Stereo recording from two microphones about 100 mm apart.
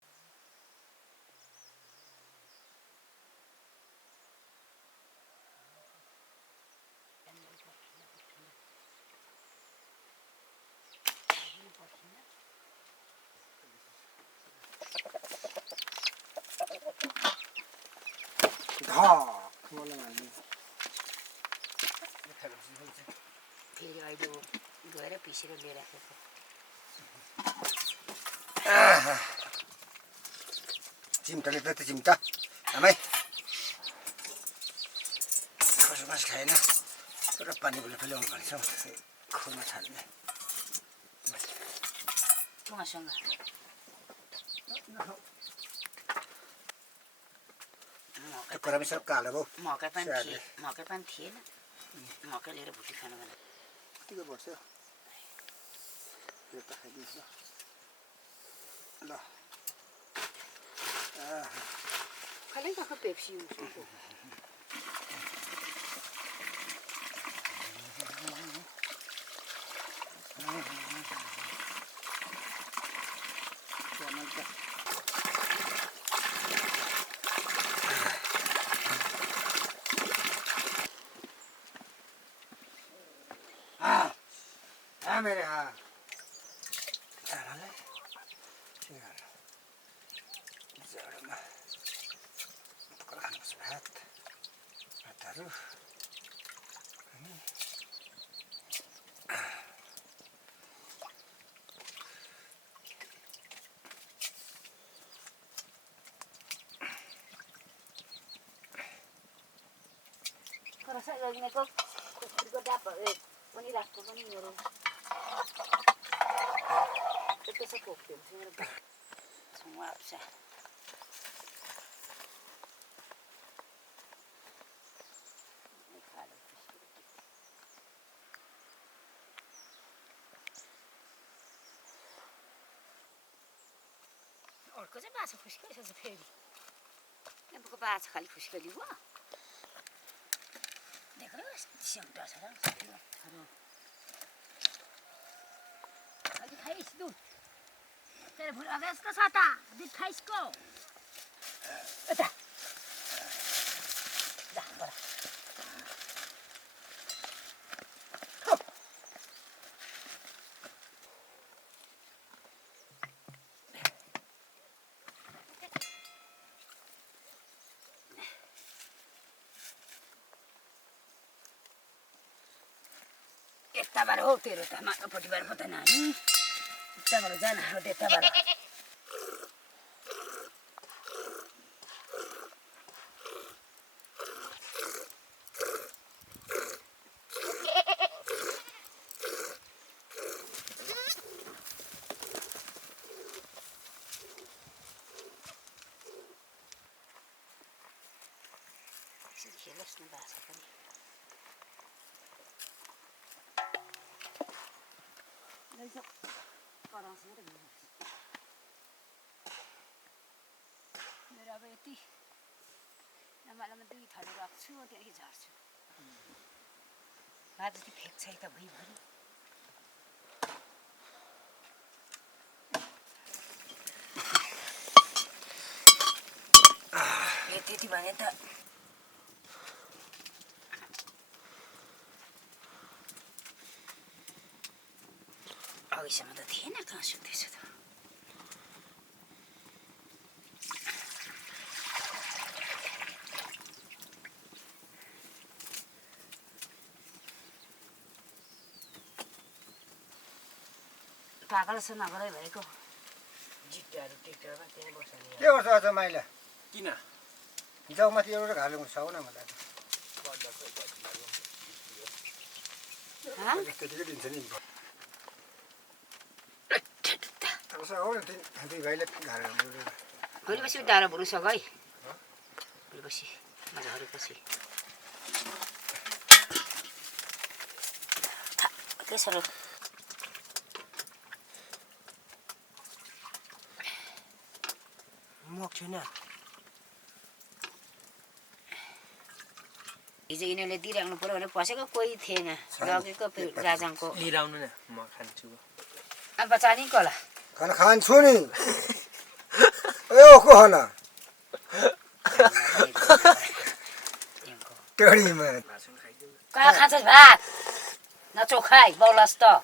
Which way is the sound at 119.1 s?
Centre (ahead or behind).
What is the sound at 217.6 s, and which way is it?
Speech, centre (ahead or behind).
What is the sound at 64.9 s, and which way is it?
Coin, 5° right (ahead or behind).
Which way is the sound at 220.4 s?
Centre (ahead or behind).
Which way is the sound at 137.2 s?
5° left (ahead or behind).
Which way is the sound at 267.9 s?
5° right (ahead or behind).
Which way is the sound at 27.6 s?
20° right (ahead or behind).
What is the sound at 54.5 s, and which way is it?
Speech, 5° right (ahead or behind).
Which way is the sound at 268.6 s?
20° left (ahead or behind).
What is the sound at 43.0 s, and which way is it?
Speech, 20° right (ahead or behind).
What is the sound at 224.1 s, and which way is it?
Clink, centre (ahead or behind).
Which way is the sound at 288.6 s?
Centre (ahead or behind).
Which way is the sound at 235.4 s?
5° right (ahead or behind).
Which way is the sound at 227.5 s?
20° right (ahead or behind).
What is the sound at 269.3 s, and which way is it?
Speech, 15° right (ahead or behind).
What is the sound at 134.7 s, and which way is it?
Speech, centre (ahead or behind).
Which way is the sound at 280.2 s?
5° right (ahead or behind).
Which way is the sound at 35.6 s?
5° right (ahead or behind).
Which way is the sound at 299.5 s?
30° left (ahead or behind).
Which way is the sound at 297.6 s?
35° right (ahead or behind).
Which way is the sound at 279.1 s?
30° right (ahead or behind).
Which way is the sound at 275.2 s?
Centre (ahead or behind).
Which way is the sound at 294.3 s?
30° right (ahead or behind).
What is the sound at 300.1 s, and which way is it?
Speech, 35° right (ahead or behind).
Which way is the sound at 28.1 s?
5° right (ahead or behind).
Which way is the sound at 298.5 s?
30° left (ahead or behind).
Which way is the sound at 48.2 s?
5° right (ahead or behind).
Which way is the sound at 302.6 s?
35° left (ahead or behind).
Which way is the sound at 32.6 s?
5° right (ahead or behind).